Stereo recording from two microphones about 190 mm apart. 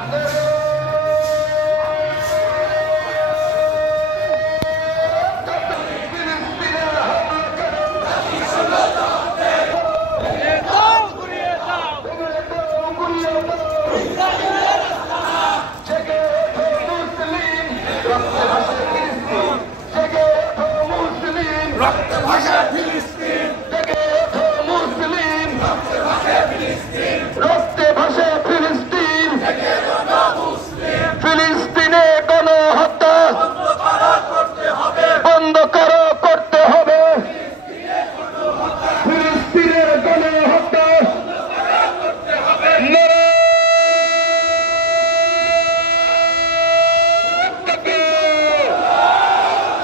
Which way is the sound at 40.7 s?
60° right (ahead or behind).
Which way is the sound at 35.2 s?
Centre (ahead or behind).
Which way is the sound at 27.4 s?
5° left (ahead or behind).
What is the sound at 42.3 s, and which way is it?
Music, 55° right (ahead or behind).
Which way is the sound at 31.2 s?
5° left (ahead or behind).